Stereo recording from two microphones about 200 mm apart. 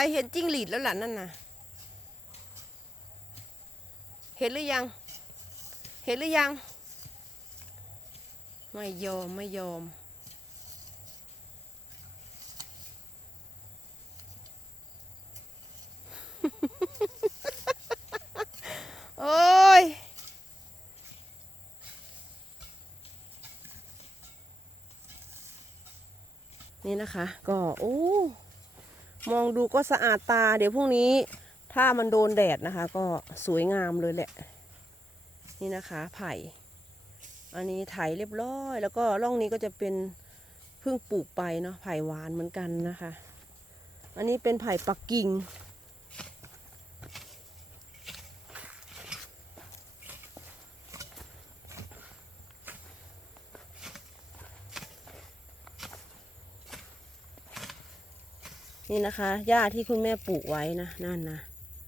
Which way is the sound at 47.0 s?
Centre (ahead or behind).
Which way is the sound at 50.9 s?
15° right (ahead or behind).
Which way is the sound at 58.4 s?
Centre (ahead or behind).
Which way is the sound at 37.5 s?
Centre (ahead or behind).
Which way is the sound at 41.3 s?
Centre (ahead or behind).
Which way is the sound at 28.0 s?
25° right (ahead or behind).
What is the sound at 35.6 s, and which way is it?
Speech, centre (ahead or behind).